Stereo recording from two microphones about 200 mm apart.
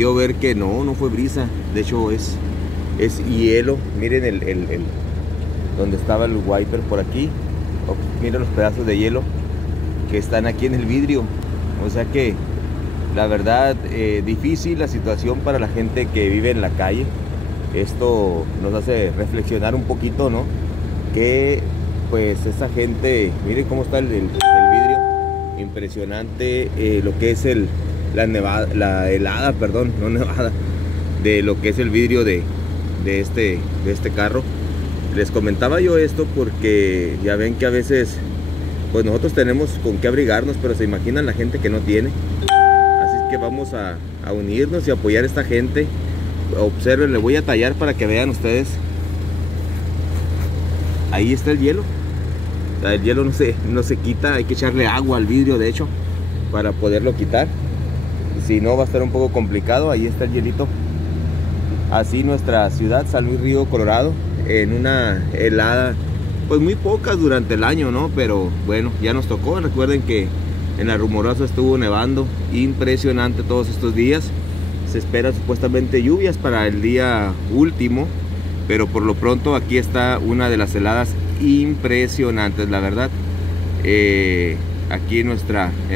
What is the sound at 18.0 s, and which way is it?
Speech, 10° left (ahead or behind).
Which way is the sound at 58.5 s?
15° left (ahead or behind).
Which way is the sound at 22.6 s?
15° left (ahead or behind).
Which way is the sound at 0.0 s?
15° left (ahead or behind).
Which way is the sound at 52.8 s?
10° left (ahead or behind).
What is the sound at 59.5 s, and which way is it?
Speech, 20° right (ahead or behind).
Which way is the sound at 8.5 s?
5° right (ahead or behind).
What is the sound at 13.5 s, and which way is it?
Speech, centre (ahead or behind).